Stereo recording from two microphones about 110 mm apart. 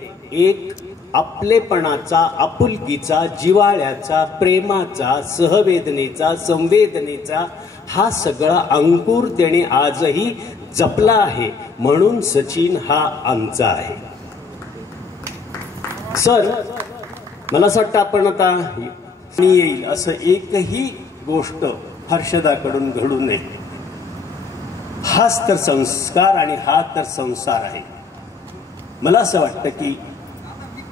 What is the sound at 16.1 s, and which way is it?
A man's voice, 25° left (ahead or behind).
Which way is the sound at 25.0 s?
30° left (ahead or behind).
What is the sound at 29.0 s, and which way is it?
A man's voice, 25° left (ahead or behind).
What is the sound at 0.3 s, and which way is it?
A man's voice, 25° left (ahead or behind).